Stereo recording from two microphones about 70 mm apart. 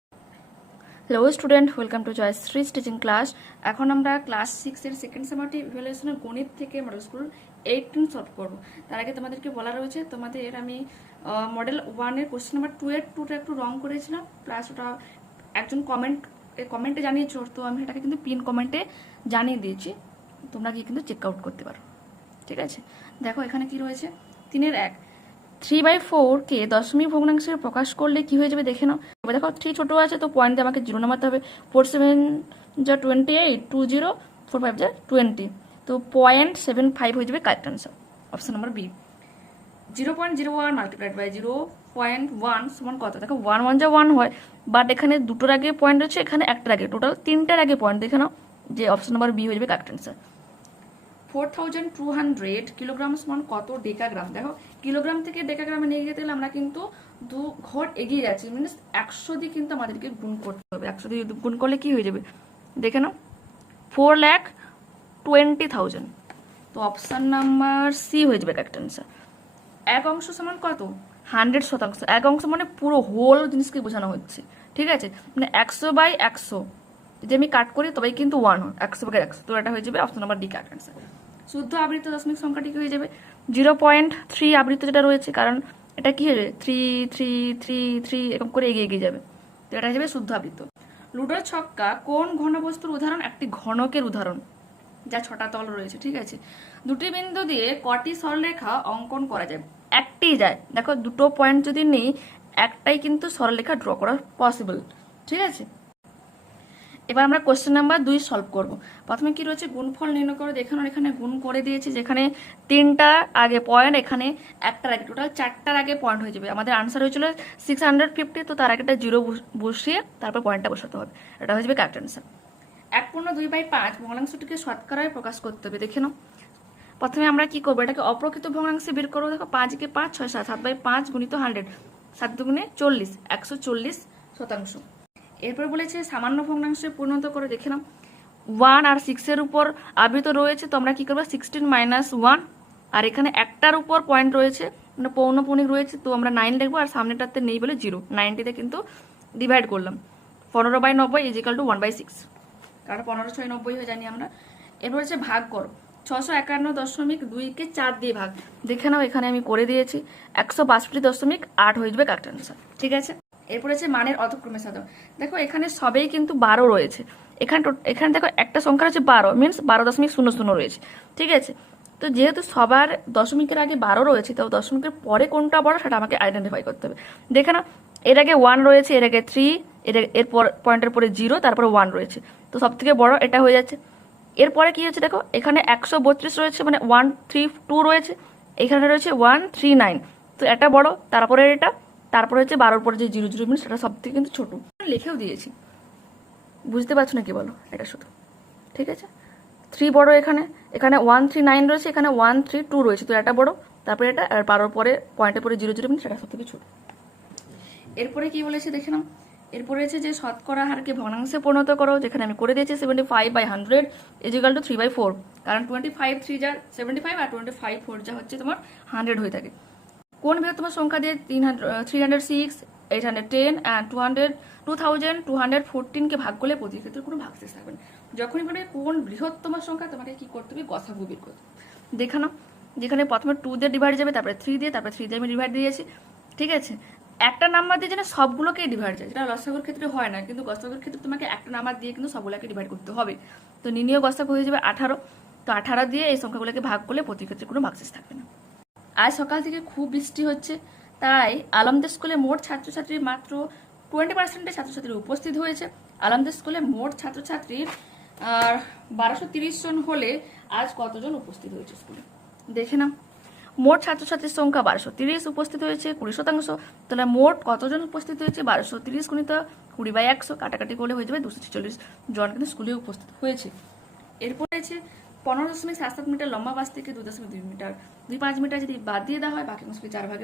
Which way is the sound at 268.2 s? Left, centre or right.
Left.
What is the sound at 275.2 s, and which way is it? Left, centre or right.
A woman's voice, left.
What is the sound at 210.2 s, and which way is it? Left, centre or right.
A woman's voice, left.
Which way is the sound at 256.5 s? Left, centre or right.
Left.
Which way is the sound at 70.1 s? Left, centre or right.
Left.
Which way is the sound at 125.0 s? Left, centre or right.
Left.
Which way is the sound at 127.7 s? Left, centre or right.
Left.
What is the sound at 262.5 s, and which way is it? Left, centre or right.
Speech, left.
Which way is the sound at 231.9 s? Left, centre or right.
Left.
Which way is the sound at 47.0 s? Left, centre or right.
Left.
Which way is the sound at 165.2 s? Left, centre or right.
Left.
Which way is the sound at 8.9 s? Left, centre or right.
Left.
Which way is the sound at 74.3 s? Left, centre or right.
Left.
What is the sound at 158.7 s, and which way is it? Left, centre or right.
A woman's voice, left.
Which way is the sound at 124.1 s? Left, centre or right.
Centre.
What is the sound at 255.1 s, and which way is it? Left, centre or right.
A woman's voice, left.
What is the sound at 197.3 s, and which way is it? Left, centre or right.
A woman's voice, left.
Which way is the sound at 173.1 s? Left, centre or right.
Left.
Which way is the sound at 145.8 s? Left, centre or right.
Left.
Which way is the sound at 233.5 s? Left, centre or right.
Left.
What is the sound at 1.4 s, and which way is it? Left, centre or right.
A woman's voice, left.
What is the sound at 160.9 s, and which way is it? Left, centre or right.
Speech, left.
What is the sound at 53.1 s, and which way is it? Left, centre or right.
Speech, left.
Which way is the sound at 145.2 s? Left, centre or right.
Left.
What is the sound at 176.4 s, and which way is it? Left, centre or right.
A woman's voice, left.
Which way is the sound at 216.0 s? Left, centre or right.
Centre.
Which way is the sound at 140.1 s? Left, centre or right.
Left.